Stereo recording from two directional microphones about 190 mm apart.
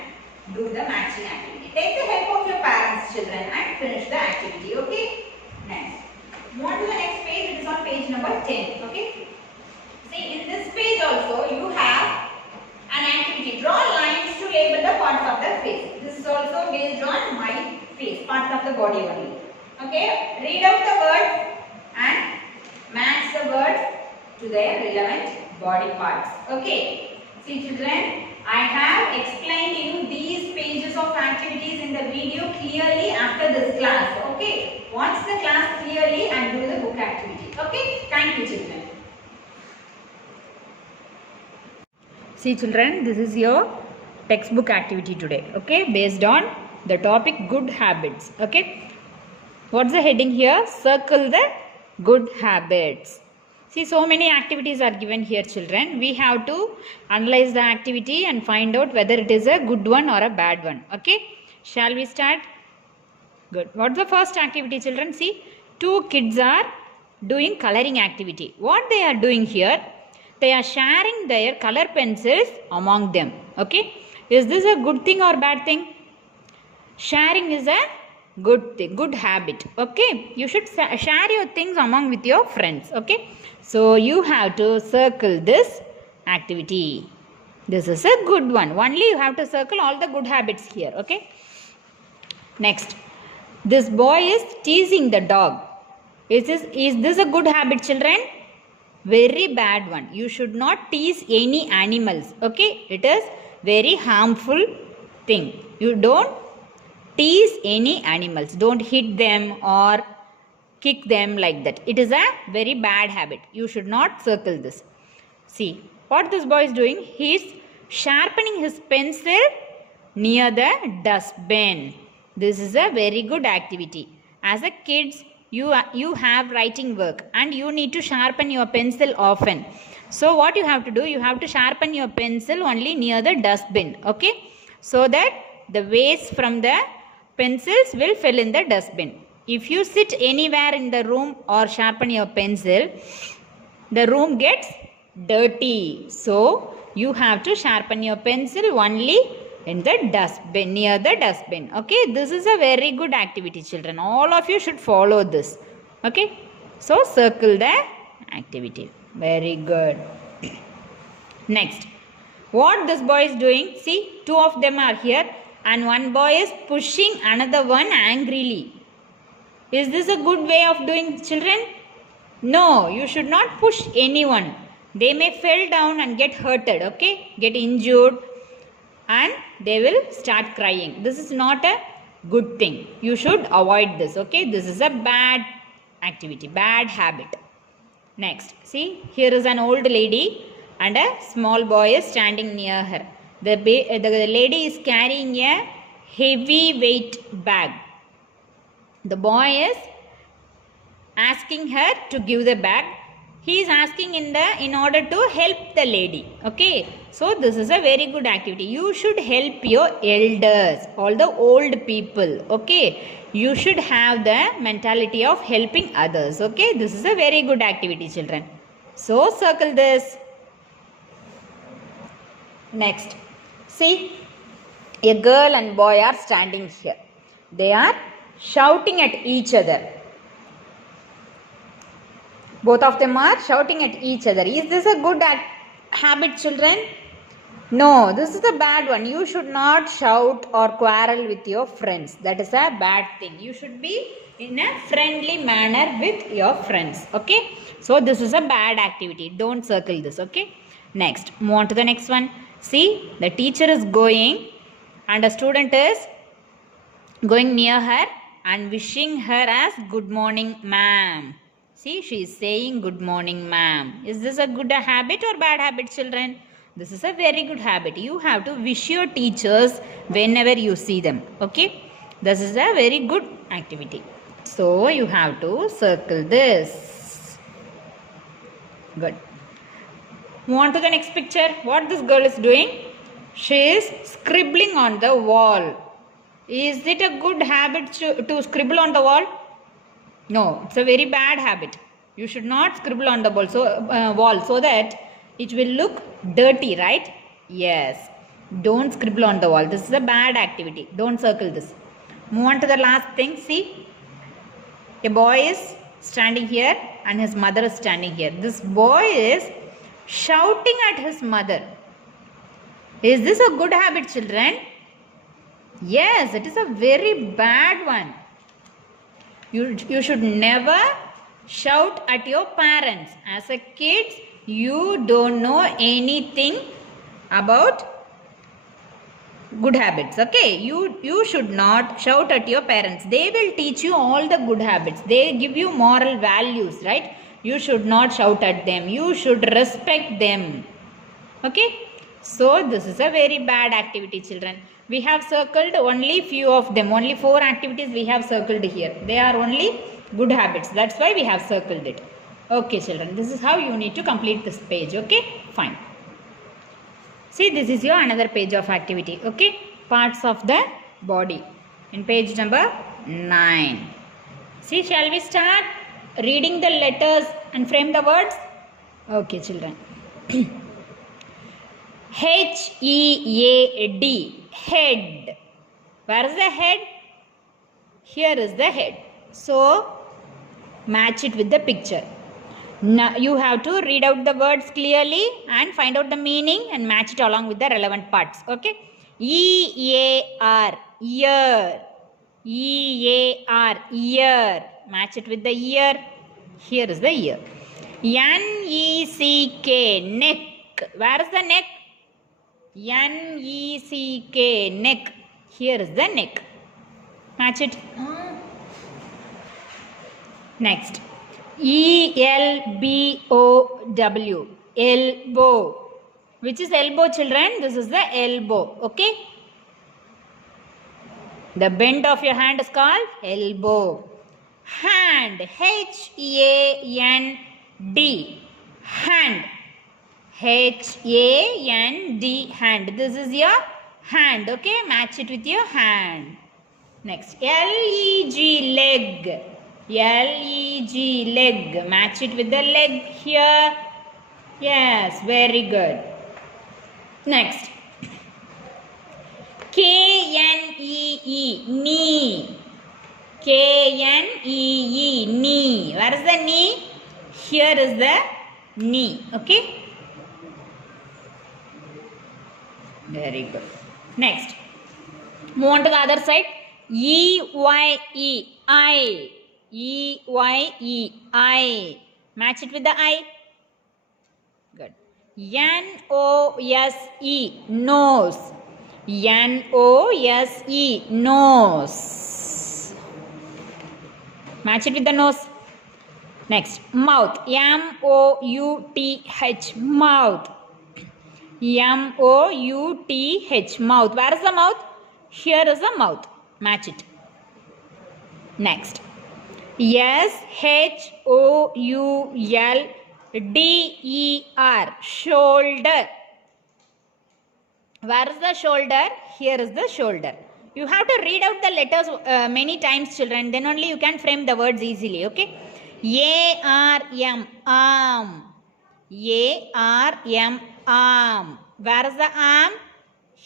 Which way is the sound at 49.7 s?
30° right (ahead or behind).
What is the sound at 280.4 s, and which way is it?
A woman's voice, 35° right (ahead or behind).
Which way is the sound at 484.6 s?
30° right (ahead or behind).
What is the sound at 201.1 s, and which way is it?
A woman's voice, 40° right (ahead or behind).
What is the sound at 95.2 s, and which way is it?
A woman's voice, 35° right (ahead or behind).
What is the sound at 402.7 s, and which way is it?
A man's voice, 30° right (ahead or behind).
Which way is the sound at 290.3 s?
40° right (ahead or behind).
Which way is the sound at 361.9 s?
40° right (ahead or behind).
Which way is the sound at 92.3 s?
35° right (ahead or behind).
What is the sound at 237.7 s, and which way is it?
A woman's voice, 10° right (ahead or behind).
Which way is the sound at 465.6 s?
35° right (ahead or behind).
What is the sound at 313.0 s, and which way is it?
A woman's voice, 40° right (ahead or behind).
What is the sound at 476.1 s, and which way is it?
A woman's voice, 30° right (ahead or behind).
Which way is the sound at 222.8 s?
25° right (ahead or behind).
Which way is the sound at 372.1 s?
35° right (ahead or behind).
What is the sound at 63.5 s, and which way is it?
A woman's voice, 35° right (ahead or behind).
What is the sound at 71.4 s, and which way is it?
A woman's voice, 35° right (ahead or behind).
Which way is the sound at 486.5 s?
30° right (ahead or behind).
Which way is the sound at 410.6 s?
40° right (ahead or behind).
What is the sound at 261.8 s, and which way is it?
A woman's voice, 45° right (ahead or behind).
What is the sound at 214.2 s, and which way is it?
A woman's voice, 40° right (ahead or behind).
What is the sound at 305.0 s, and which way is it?
A man's voice, 40° right (ahead or behind).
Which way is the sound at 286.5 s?
40° right (ahead or behind).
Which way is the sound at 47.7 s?
35° right (ahead or behind).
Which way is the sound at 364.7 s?
40° right (ahead or behind).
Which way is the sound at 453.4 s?
30° right (ahead or behind).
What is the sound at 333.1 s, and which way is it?
A woman's voice, 50° right (ahead or behind).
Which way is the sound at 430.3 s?
40° right (ahead or behind).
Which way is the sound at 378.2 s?
35° right (ahead or behind).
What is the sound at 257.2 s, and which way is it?
A woman's voice, 40° right (ahead or behind).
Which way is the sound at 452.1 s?
30° right (ahead or behind).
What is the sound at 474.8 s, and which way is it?
Speech, 30° right (ahead or behind).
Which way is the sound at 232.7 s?
15° right (ahead or behind).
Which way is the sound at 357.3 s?
35° right (ahead or behind).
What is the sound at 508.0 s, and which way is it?
A woman's voice, 35° right (ahead or behind).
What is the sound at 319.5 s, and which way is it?
A woman's voice, 40° right (ahead or behind).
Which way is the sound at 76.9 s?
35° right (ahead or behind).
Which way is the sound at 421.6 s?
40° right (ahead or behind).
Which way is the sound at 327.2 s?
50° right (ahead or behind).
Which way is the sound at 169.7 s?
35° right (ahead or behind).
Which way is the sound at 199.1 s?
40° right (ahead or behind).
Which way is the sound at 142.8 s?
35° right (ahead or behind).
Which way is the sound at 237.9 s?
20° right (ahead or behind).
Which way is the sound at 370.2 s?
25° right (ahead or behind).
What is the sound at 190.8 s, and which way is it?
A woman's voice, 40° right (ahead or behind).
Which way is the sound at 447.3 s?
35° right (ahead or behind).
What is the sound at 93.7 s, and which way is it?
A woman's voice, 30° right (ahead or behind).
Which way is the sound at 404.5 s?
35° right (ahead or behind).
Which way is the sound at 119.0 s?
40° right (ahead or behind).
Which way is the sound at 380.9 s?
35° right (ahead or behind).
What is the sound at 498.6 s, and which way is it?
Speech, 35° right (ahead or behind).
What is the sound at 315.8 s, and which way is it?
A woman's voice, 40° right (ahead or behind).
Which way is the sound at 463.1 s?
40° right (ahead or behind).